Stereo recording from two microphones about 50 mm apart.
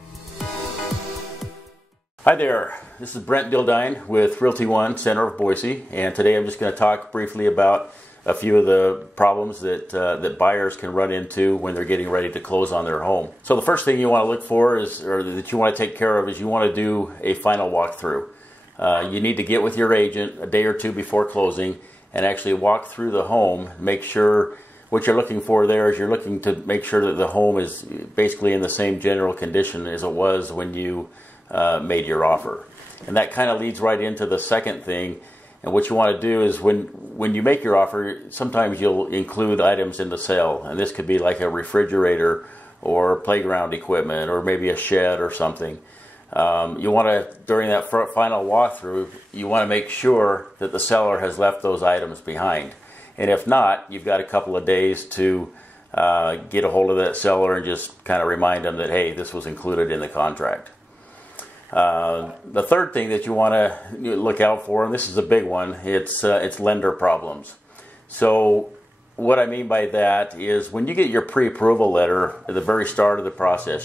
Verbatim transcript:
Hi there, this is Brent Dildine with Realty One Center of Boise, and today I'm just going to talk briefly about a few of the problems that uh, that buyers can run into when they're getting ready to close on their home. So the first thing you want to look for is, or that you want to take care of, is you want to do a final walkthrough. Uh, you need to get with your agent a day or two before closing and actually walk through the home. Make sure what you're looking for there is you're looking to make sure that the home is basically in the same general condition as it was when you Uh, made your offer. And that kind of leads right into the second thing. And what you want to do is when when you make your offer, sometimes you'll include items in the sale, and this could be like a refrigerator or playground equipment or maybe a shed or something. Um, you want to, during that final walkthrough, you want to make sure that the seller has left those items behind. And if not, you've got a couple of days to uh, get a hold of that seller and just kind of remind them that, hey, this was included in the contract. Uh, the third thing that you want to look out for, and this is a big one, it's uh, it's lender problems. So what I mean by that is when you get your pre-approval letter at the very start of the process,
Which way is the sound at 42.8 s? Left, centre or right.
Left.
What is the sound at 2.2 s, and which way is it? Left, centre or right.
Speech, left.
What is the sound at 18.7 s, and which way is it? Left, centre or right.
Speech, left.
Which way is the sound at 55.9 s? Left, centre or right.
Left.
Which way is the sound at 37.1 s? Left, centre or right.
Left.